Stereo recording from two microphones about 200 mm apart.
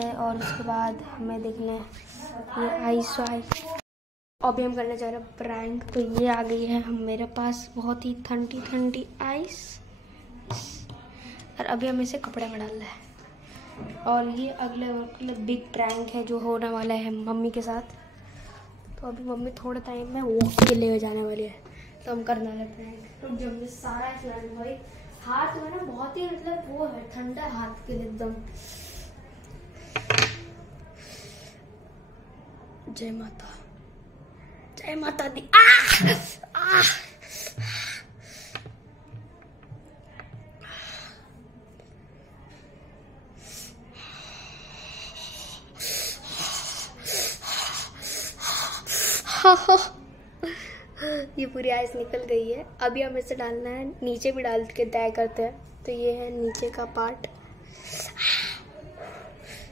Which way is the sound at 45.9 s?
50° right (ahead or behind).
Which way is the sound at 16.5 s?
Centre (ahead or behind).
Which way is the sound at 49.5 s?
15° right (ahead or behind).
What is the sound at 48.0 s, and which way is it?
Snort, 10° left (ahead or behind).